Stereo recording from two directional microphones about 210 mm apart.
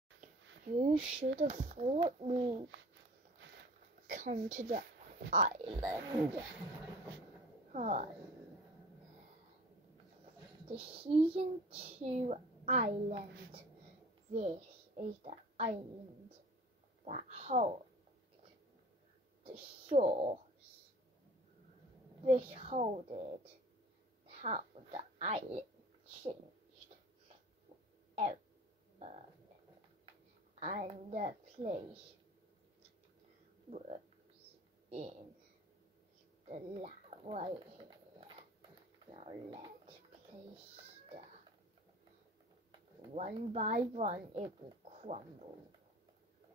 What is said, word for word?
You should have thought me come to the island. Hi. The Season two Island. This is the island that holds the source. This holds how the island changed forever, and the place was in the lab right here. Now let's place stuff. One by one it will crumble.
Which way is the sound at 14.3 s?
35° right (ahead or behind).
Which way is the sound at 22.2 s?
30° right (ahead or behind).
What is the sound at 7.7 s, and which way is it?
A child's voice, 35° right (ahead or behind).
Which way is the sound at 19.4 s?
25° right (ahead or behind).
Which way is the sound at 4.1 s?
35° right (ahead or behind).